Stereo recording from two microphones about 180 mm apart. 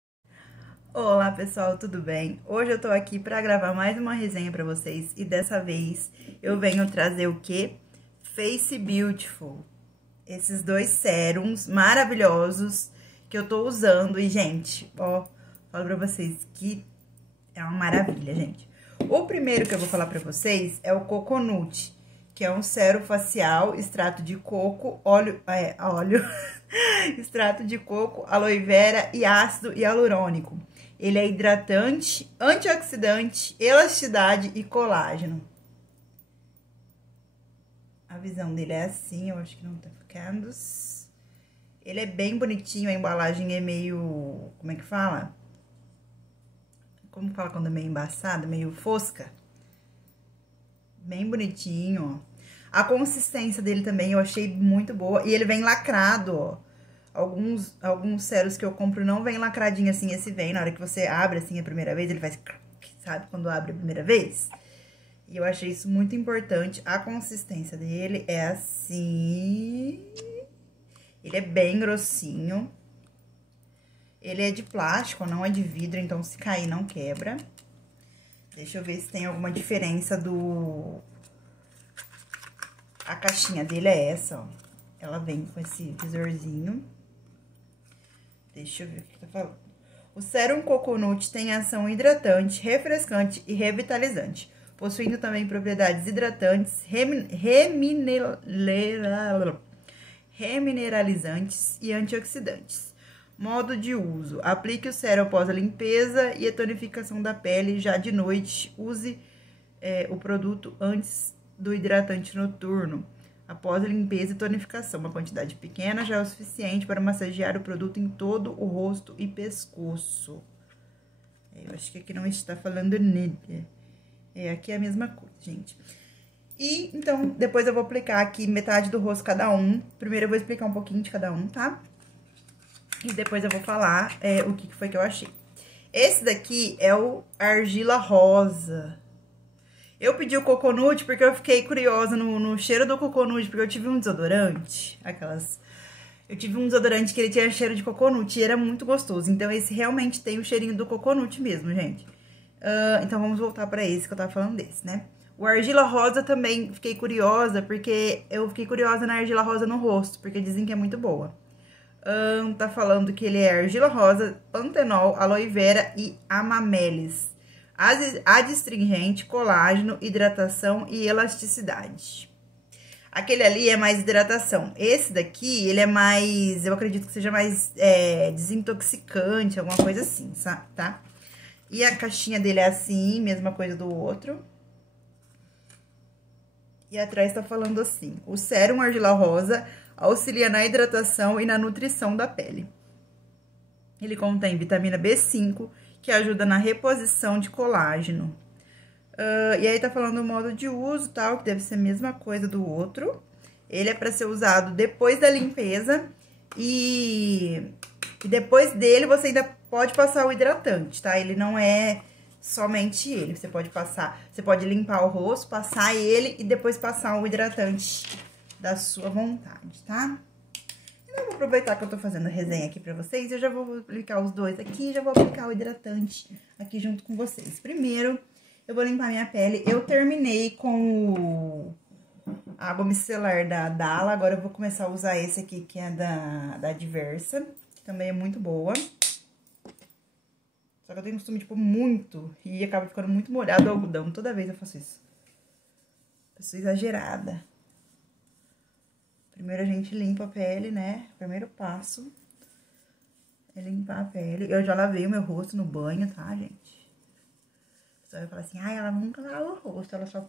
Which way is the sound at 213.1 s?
Centre (ahead or behind).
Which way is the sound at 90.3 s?
5° right (ahead or behind).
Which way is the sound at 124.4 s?
5° right (ahead or behind).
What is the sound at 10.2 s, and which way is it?
Speech, 5° right (ahead or behind).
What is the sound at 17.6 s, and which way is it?
Speech, 10° right (ahead or behind).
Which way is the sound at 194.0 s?
5° right (ahead or behind).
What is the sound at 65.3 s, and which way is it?
Speech, 5° right (ahead or behind).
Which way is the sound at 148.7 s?
5° right (ahead or behind).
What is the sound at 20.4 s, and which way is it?
Speech, 10° right (ahead or behind).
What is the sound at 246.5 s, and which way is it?
Speech, 5° right (ahead or behind).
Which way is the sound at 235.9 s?
10° right (ahead or behind).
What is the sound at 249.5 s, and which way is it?
Speech, centre (ahead or behind).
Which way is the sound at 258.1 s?
5° right (ahead or behind).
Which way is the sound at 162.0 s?
10° right (ahead or behind).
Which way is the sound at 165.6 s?
5° right (ahead or behind).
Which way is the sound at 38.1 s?
Centre (ahead or behind).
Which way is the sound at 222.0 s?
15° right (ahead or behind).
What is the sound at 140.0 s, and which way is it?
A woman's voice, 5° right (ahead or behind).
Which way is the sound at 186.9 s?
5° right (ahead or behind).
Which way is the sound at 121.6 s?
10° right (ahead or behind).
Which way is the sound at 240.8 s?
10° right (ahead or behind).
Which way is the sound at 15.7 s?
10° right (ahead or behind).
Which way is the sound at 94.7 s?
5° right (ahead or behind).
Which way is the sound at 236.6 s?
10° right (ahead or behind).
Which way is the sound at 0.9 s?
5° right (ahead or behind).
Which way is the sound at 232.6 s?
Centre (ahead or behind).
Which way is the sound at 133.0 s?
5° right (ahead or behind).